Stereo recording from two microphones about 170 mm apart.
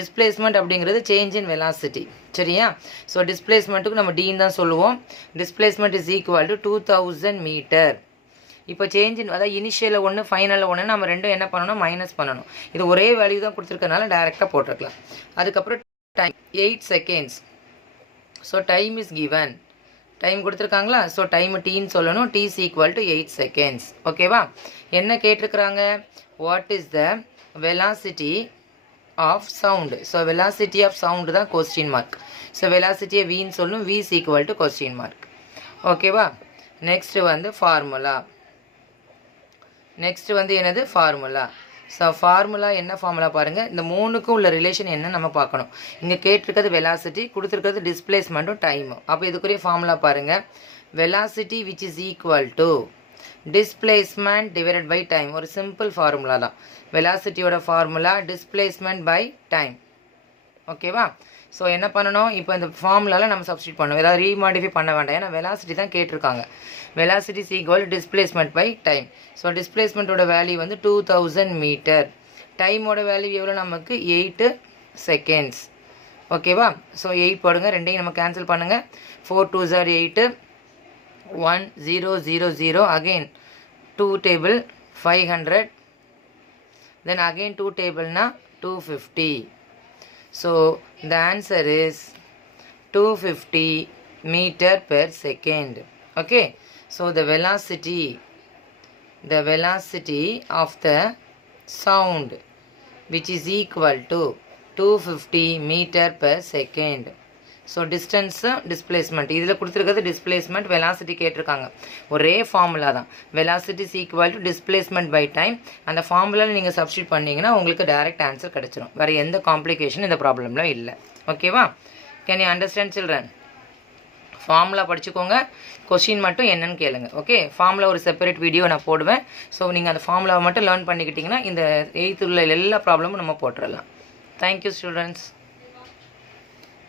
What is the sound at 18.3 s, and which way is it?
A woman's voice, 20° left (ahead or behind).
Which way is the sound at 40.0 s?
20° left (ahead or behind).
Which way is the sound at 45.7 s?
20° left (ahead or behind).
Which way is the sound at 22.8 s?
20° left (ahead or behind).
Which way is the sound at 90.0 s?
20° left (ahead or behind).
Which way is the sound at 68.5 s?
20° left (ahead or behind).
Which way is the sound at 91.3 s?
20° left (ahead or behind).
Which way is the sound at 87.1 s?
20° left (ahead or behind).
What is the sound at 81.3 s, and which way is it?
Speech, 20° left (ahead or behind).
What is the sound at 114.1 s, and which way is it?
Speech, 15° left (ahead or behind).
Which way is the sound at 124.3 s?
5° left (ahead or behind).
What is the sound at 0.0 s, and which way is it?
A woman's voice, 20° left (ahead or behind).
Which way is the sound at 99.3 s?
20° left (ahead or behind).